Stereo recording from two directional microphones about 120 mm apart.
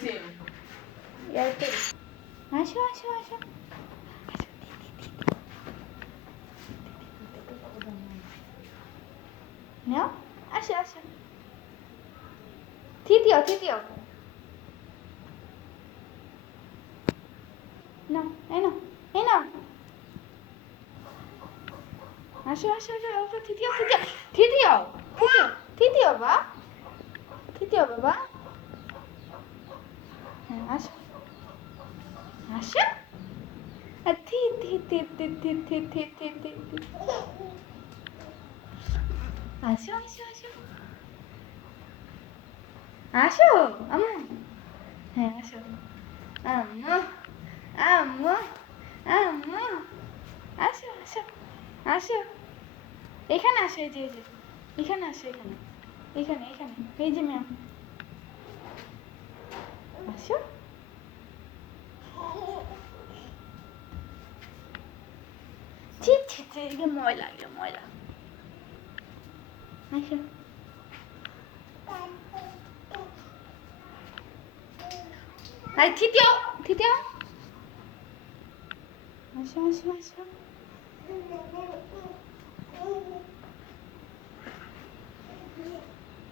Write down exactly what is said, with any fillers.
আসো আসো আসো নাও আসো আসো তৃতীয় তৃতীয় না এই না এই না আসো আসো আসো তৃতীয় তৃতীয় তৃতীয় তৃতীয় তৃতীয় বাবা তৃতীয় বাবা হ্যাঁ আসো আসো থি থি থি থি থি থি থি থি থি আসো আসো আসো আসো আম্মু হ্যাঁ আসো আম্মু আম্মু আম্মু আসো আসো আসো এখানে আসো এই যে এই যে এখানে আসো এখানে এখানে এখানে এই যে ম্যাম আসো ছি ছি ছি ময়লা এগুলো ময়লা আসো আই তৃতীয় তৃতীয় আসো আসো আসো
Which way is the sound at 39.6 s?
55° left (ahead or behind).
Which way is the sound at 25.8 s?
65° left (ahead or behind).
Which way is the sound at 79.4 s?
65° left (ahead or behind).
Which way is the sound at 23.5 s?
65° left (ahead or behind).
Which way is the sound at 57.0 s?
50° left (ahead or behind).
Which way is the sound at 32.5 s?
55° left (ahead or behind).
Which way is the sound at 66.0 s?
50° left (ahead or behind).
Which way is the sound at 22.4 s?
55° left (ahead or behind).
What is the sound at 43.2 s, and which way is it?
Speech, 55° left (ahead or behind).